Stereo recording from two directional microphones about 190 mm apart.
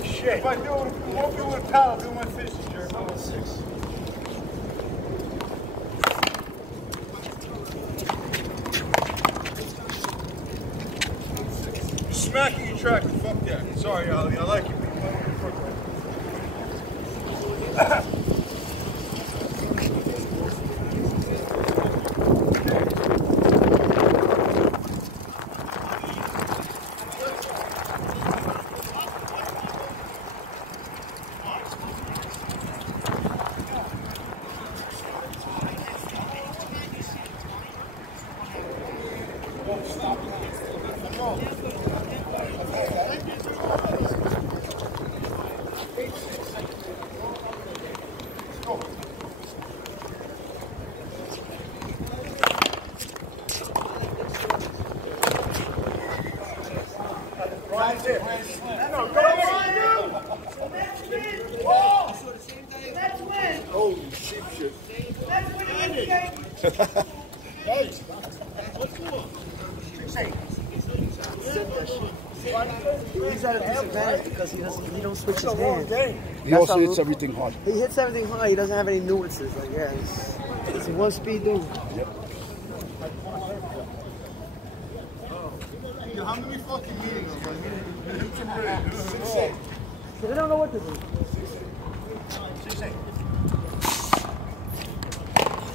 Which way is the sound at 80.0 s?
50° left (ahead or behind).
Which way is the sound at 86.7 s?
20° left (ahead or behind).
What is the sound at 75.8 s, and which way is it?
Speech, 15° left (ahead or behind).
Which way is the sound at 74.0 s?
25° right (ahead or behind).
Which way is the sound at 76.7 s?
30° right (ahead or behind).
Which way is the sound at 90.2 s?
10° left (ahead or behind).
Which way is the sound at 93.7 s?
Centre (ahead or behind).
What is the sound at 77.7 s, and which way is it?
Speech, 20° left (ahead or behind).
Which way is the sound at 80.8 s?
40° left (ahead or behind).